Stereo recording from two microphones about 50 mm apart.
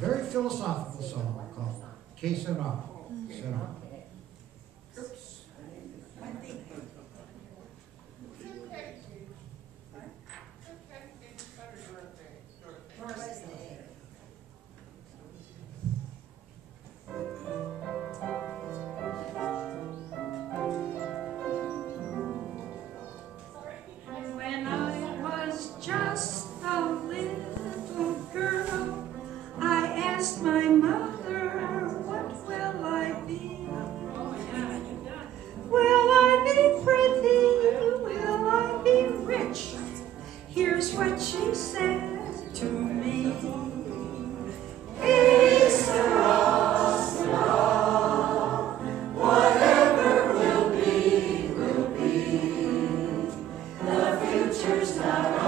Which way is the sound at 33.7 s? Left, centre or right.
Centre.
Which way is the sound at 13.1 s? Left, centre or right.
Centre.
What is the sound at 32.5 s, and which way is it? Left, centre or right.
Music, centre.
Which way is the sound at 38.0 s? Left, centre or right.
Centre.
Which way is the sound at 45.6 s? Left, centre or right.
Centre.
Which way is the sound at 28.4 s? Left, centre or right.
Centre.